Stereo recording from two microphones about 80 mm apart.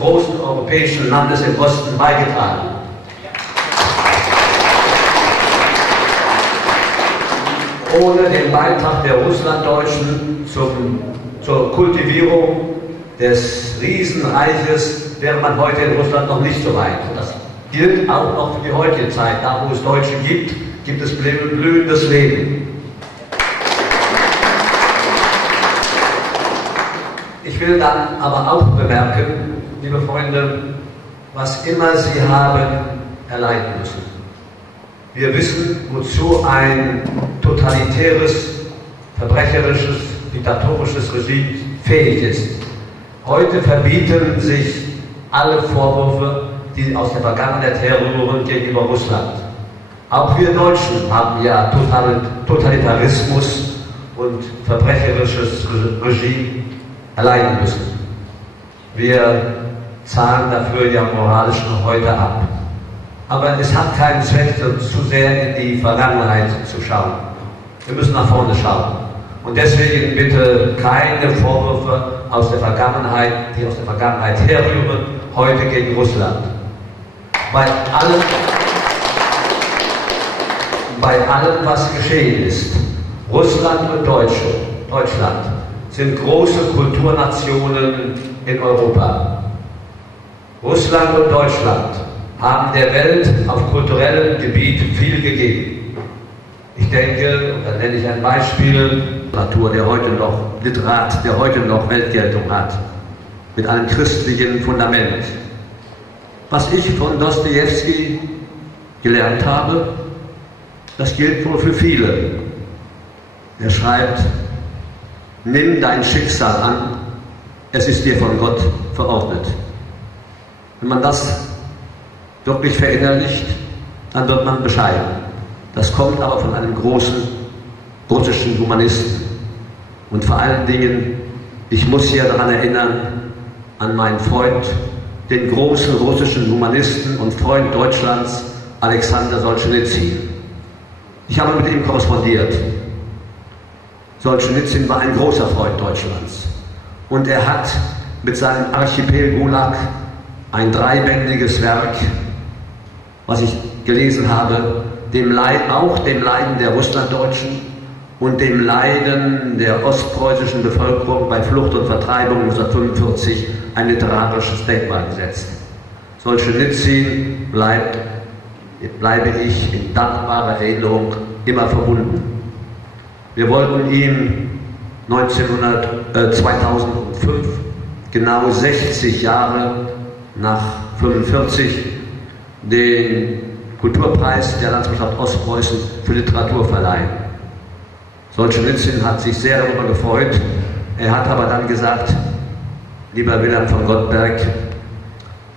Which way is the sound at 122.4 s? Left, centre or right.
Right.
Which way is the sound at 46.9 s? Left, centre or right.
Right.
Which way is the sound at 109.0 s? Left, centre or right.
Right.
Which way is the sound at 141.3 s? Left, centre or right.
Right.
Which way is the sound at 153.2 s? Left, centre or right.
Right.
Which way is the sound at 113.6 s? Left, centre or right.
Right.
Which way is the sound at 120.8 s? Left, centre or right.
Right.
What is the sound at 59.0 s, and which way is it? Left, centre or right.
A man's voice, right.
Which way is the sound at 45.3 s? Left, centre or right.
Right.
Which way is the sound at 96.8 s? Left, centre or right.
Right.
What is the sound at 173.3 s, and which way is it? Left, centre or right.
A man's voice, right.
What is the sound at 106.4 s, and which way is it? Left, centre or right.
A man's voice, right.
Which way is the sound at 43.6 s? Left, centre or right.
Right.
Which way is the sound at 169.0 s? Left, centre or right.
Right.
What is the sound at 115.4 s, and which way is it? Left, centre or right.
A man's voice, right.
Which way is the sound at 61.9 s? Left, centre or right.
Right.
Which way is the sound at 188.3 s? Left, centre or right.
Right.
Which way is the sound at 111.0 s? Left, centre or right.
Right.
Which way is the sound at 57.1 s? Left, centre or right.
Right.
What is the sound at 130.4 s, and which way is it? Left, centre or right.
A man's voice, right.